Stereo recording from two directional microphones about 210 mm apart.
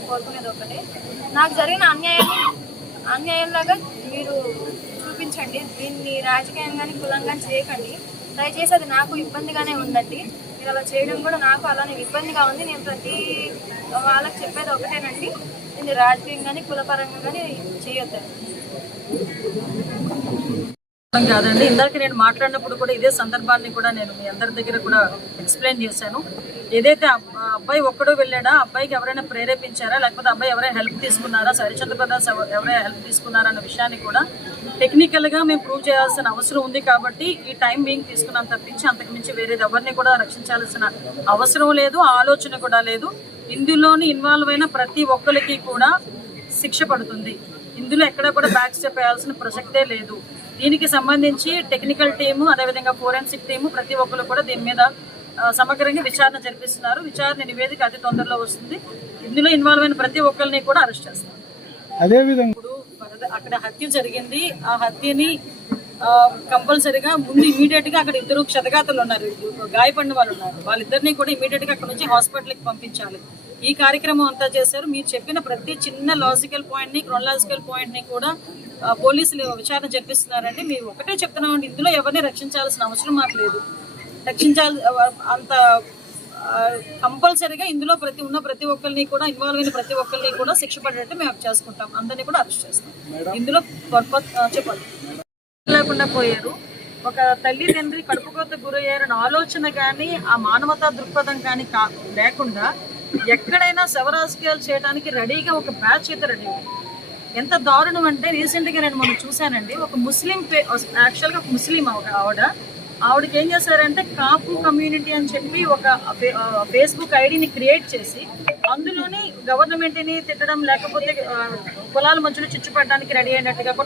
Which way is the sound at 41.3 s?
5° right (ahead or behind).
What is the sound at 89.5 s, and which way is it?
Speech, 10° right (ahead or behind).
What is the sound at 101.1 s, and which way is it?
Speech, 5° right (ahead or behind).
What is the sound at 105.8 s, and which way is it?
Speech, 15° right (ahead or behind).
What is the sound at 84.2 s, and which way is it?
Speech, 10° right (ahead or behind).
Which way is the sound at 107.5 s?
20° right (ahead or behind).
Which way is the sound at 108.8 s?
10° right (ahead or behind).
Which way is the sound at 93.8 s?
5° right (ahead or behind).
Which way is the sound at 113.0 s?
15° right (ahead or behind).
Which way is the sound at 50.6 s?
5° right (ahead or behind).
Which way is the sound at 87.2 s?
10° right (ahead or behind).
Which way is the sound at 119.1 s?
15° right (ahead or behind).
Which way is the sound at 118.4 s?
25° right (ahead or behind).